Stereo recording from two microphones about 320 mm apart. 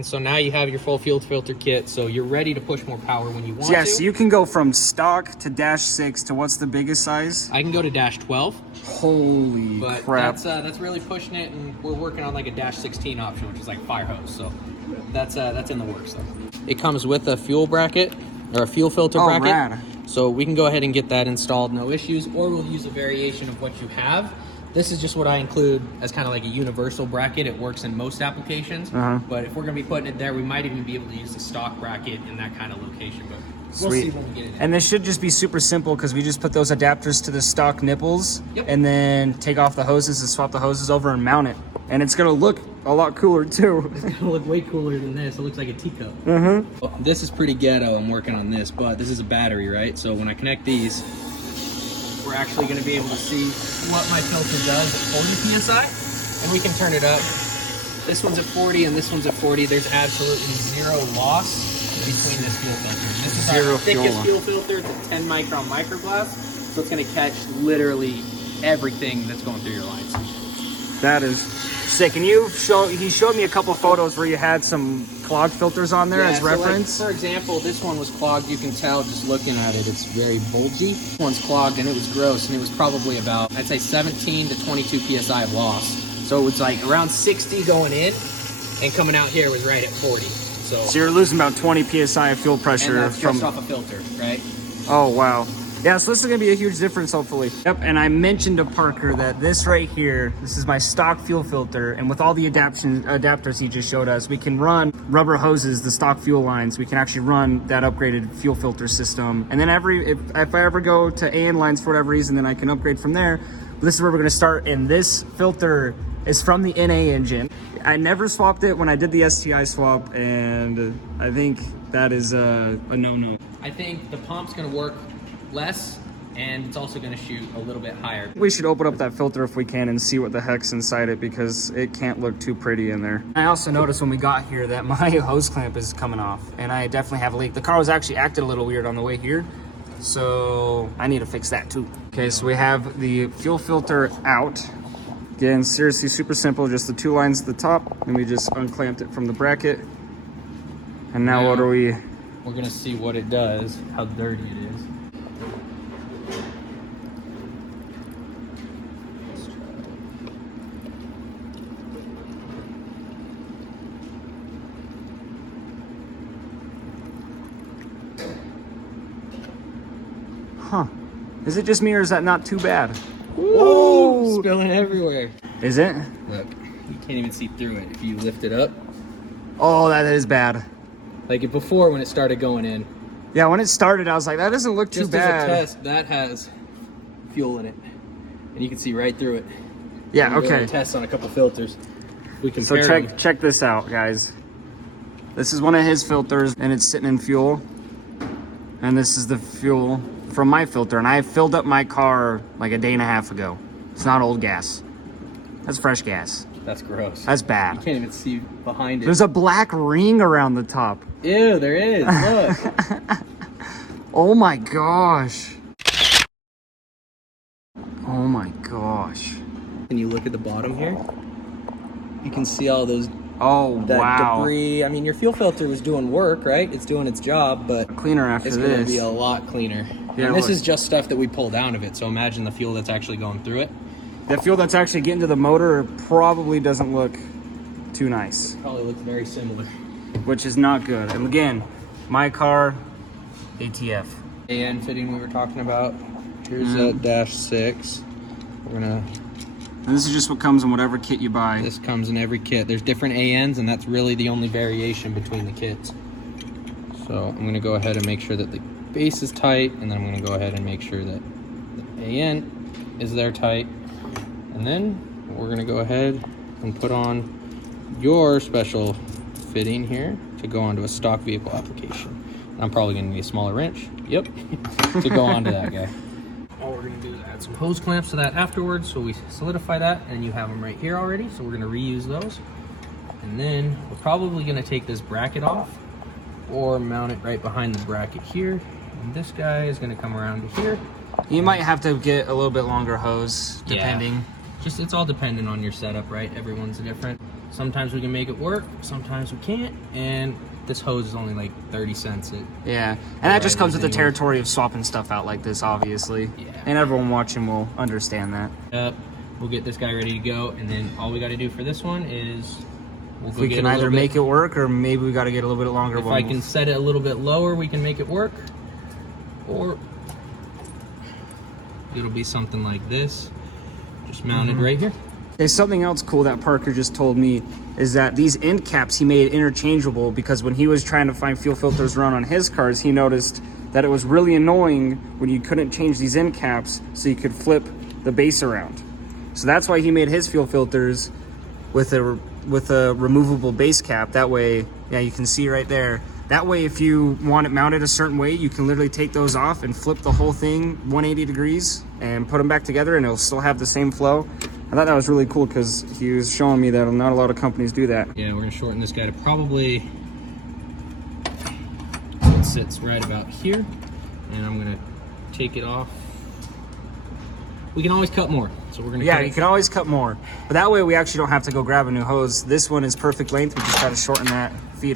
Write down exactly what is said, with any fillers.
So now you have your full fuel filter kit, so you're ready to push more power when you want yes, to. Yes, you can go from stock to dash six to what's the biggest size? I can go to dash twelve. Holy but crap. That's, uh, that's really pushing it, and we're working on like a dash sixteen option, which is like fire hose. So that's uh, that's in the works though. It comes with a fuel bracket, or a fuel filter oh, bracket. Rad. So we can go ahead and get that installed, no issues, or we'll use a variation of what you have. This is just what I include as kind of like a universal bracket. It works in most applications, uh-huh. but if we're going to be putting it there, we might even be able to use the stock bracket in that kind of location. But we'll Sweet. see when we get it. And this should just be super simple because we just put those adapters to the stock nipples yep. and then take off the hoses and swap the hoses over and mount it. And it's going to look a lot cooler too. It's going to look way cooler than this. It looks like a teacup. Mm-hmm. Well, this is pretty ghetto. I'm working on this, but this is a battery, right? So when I connect these, we're actually going to be able to see what my filter does at forty P S I, and we can turn it up. This one's at forty and this one's at forty. There's absolutely zero loss between this fuel filter. This is zero our thickest fuel, fuel filter. It's a ten micron microglass, so it's going to catch literally everything that's going through your lines. That is sick. And you show he showed me a couple photos where you had some clogged filters on there yeah, as so reference. Like, for example, this one was clogged. You can tell just looking at it, it's very bulgy. This one's clogged and it was gross, and it was probably about, I'd say seventeen to twenty-two P S I of loss. So it was like around sixty going in, and coming out here was right at forty. So, so you're losing about twenty P S I of fuel pressure and that's from just off a filter, right? Oh wow. Yeah, so this is gonna be a huge difference, hopefully. Yep, and I mentioned to Parker that this right here, this is my stock fuel filter, and with all the adaptation adapters he just showed us, we can run rubber hoses, the stock fuel lines. We can actually run that upgraded fuel filter system. And then every, if, if I ever go to A N lines for whatever reason, then I can upgrade from there. But this is where we're gonna start, and this filter is from the N A engine. I never swapped it when I did the S T I swap, and I think that is a, a no-no. I think the pump's gonna work less, and it's also going to shoot a little bit higher. We should open up that filter if we can and see what the heck's inside it, because it can't look too pretty in there. I also noticed when we got here that my hose clamp is coming off, and I definitely have a leak. The car was actually acting a little weird on the way here, so I need to fix that too. Okay, so we have the fuel filter out. Again, seriously super simple, just the two lines at the top, and we just unclamped it from the bracket. And now, now what are we? We're gonna see what it does, how dirty it is. Huh. Is it just me, or is that not too bad? Whoa! Spilling everywhere. Is it? Look, you can't even see through it if you lift it up. Oh, that is bad. Like before when it started going in. Yeah, when it started, I was like, that doesn't look too bad. Just as a test, that has fuel in it. And you can see right through it. Yeah, okay. Test on a couple filters. We compare So check, them. check this out, guys. This is one of his filters and it's sitting in fuel. And this is the fuel from my filter. And I filled up my car like a day and a half ago. It's not old gas. That's fresh gas. That's gross. That's bad. You can't even see behind it. There's a black ring around the top. Ew, there is. Look. Oh my gosh. Oh my gosh. Can you look at the bottom here? You can see all those oh that wow debris. I mean, your fuel filter was doing work, right? It's doing its job, but cleaner after it's this. It's gonna be a lot cleaner. Yeah, and this look. is just stuff that we pulled out of it. So imagine the fuel that's actually going through it. The fuel that's actually getting to the motor probably doesn't look too nice. It probably looks very similar. Which is not good. And again, my car, A T F. A N fitting we were talking about. Here's mm. a dash six. We're gonna... And this is just what comes in whatever kit you buy. This comes in every kit. There's different A Ns, and that's really the only variation between the kits. So I'm gonna go ahead and make sure that the base is tight, and then I'm gonna go ahead and make sure that the A N is there tight. And then we're gonna go ahead and put on your special fitting here to go onto a stock vehicle application. I'm probably gonna need a smaller wrench, yep, to go onto that guy. All we're gonna do is add some hose clamps to that afterwards, so we solidify that, and you have them right here already, so we're gonna reuse those. And then we're probably gonna take this bracket off or mount it right behind the bracket here. And this guy is gonna come around to here. You might have to get a little bit longer hose, depending. Yeah. Just, it's all dependent on your setup, right? Everyone's different. Sometimes we can make it work, sometimes we can't, and this hose is only like thirty cents. It, yeah, and that just comes with the territory of swapping stuff out like this, obviously. Yeah. And everyone watching will understand that. Yep. We'll get this guy ready to go, and then all we got to do for this one is we'll go we get can either bit, make it work, or maybe we got to get a little bit longer. If I can set it a little bit lower, we can make it work, or it'll be something like this. Just mounted mm-hmm. right here. Okay, something else cool that Parker just told me is that these end caps he made interchangeable, because when he was trying to find fuel filters run on his cars, he noticed that it was really annoying when you couldn't change these end caps so you could flip the base around. So that's why he made his fuel filters with a with a removable base cap. That way, yeah, you can see right there. That way, if you want it mounted a certain way, you can literally take those off and flip the whole thing one hundred eighty degrees and put them back together, and it'll still have the same flow. I thought that was really cool because he was showing me that not a lot of companies do that. Yeah, we're gonna shorten this guy to probably, it sits right about here, and I'm gonna take it off. We can always cut more, so we're gonna. Yeah, cut you it. can always cut more, but that way we actually don't have to go grab a new hose. This one is perfect length. We just gotta shorten that feed.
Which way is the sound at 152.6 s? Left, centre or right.
Centre.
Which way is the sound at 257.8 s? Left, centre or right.
Left.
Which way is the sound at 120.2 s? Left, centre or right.
Right.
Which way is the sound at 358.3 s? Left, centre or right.
Right.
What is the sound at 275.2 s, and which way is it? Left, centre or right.
Speech, left.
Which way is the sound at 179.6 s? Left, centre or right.
Centre.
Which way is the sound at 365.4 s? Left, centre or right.
Centre.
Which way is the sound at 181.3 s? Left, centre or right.
Left.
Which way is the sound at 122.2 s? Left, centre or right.
Centre.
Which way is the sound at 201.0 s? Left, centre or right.
Centre.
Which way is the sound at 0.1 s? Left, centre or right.
Centre.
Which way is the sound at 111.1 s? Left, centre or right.
Centre.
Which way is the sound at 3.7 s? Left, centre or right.
Centre.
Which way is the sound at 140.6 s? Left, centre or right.
Centre.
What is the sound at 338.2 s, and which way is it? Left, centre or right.
Speech, centre.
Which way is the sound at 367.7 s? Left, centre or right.
Centre.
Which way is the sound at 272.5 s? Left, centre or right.
Centre.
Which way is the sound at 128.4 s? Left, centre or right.
Centre.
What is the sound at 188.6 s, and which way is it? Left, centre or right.
Speech, left.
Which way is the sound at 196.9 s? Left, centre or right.
Centre.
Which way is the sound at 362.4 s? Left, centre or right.
Right.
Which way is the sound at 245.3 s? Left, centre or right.
Left.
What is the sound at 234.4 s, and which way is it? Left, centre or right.
Speech, centre.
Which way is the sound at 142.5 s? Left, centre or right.
Centre.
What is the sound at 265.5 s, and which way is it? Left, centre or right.
Speech, left.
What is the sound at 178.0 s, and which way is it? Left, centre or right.
Speech, left.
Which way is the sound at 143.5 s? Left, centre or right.
Centre.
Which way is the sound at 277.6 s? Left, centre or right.
Centre.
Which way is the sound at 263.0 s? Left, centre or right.
Left.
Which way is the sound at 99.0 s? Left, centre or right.
Centre.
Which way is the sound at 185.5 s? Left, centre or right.
Left.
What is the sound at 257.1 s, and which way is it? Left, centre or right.
Speech, left.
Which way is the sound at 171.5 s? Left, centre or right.
Centre.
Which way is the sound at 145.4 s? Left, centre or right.
Centre.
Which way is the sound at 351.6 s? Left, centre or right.
Centre.